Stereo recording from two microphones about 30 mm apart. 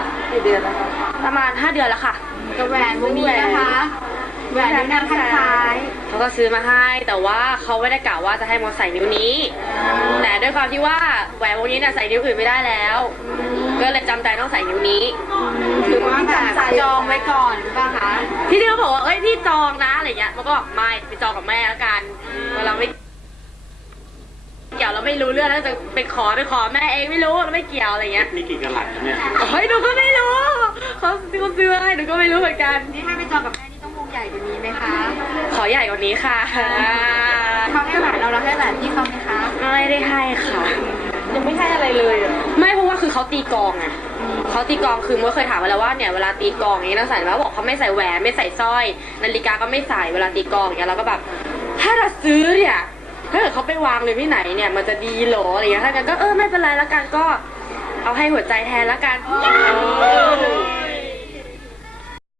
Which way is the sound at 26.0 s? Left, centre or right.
Left.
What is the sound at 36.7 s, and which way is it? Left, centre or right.
Chatter, left.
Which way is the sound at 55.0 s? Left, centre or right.
Left.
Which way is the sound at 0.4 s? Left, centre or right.
Left.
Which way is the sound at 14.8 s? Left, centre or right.
Left.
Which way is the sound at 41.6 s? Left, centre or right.
Left.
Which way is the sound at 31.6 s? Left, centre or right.
Left.